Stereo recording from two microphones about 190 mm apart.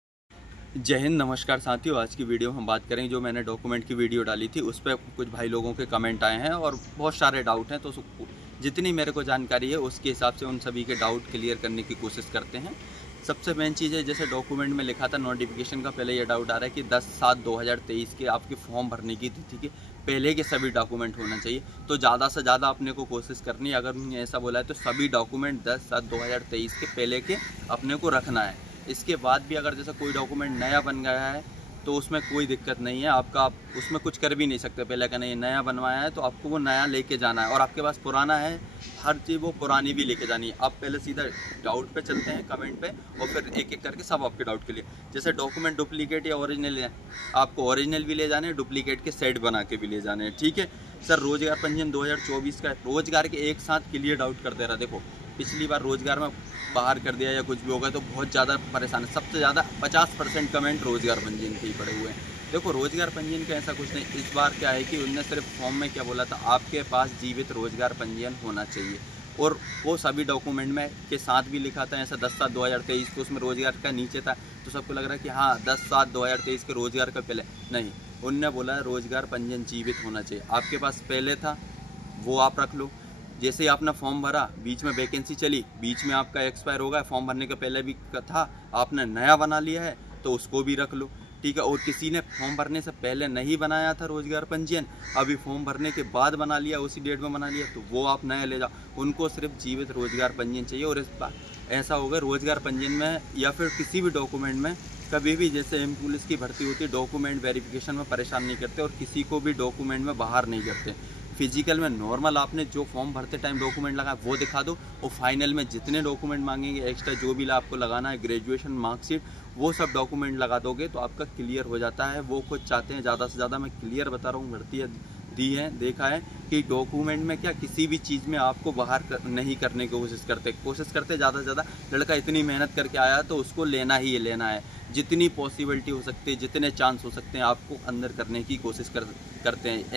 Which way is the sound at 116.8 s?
25° right (ahead or behind).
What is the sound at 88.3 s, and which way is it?
A man's voice, 25° right (ahead or behind).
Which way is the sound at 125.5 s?
25° right (ahead or behind).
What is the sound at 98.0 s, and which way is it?
Speech, 25° right (ahead or behind).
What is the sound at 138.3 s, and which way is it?
Speech, 20° right (ahead or behind).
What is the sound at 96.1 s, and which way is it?
Speech, 25° right (ahead or behind).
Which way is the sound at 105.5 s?
25° right (ahead or behind).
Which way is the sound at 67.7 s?
Centre (ahead or behind).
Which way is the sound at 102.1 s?
30° right (ahead or behind).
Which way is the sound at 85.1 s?
25° right (ahead or behind).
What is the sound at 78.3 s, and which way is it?
Speech, 5° right (ahead or behind).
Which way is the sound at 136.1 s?
25° right (ahead or behind).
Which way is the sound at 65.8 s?
Centre (ahead or behind).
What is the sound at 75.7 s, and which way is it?
A man's voice, 25° right (ahead or behind).